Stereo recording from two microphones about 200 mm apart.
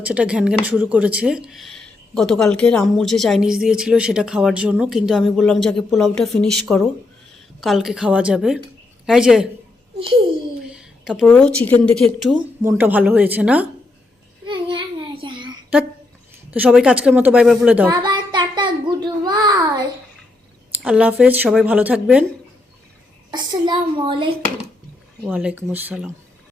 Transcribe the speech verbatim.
বাচ্চাটা ঘ্যান ঘ্যান শুরু করেছে। গতকালকে আম্মু যে চাইনিজ দিয়েছিল সেটা খাওয়ার জন্য, কিন্তু আমি বললাম যে আগে পোলাওটা ফিনিশ করো, কালকে খাওয়া যাবে। এই যে তারপরেও চিকেন দেখে একটু মনটা ভালো হয়েছে না? তো সবাইকে আজকের মতো বাই বাই বলে দাও। আল্লাহ হাফেজ, সবাই ভালো থাকবেন। আসসালামু আলাইকুম। ওয়ালাইকুম আসসালাম।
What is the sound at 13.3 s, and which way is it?
A woman's voice, 10° right (ahead or behind).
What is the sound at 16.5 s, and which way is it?
A woman's voice, 5° right (ahead or behind).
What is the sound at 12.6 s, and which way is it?
Speech, 10° right (ahead or behind).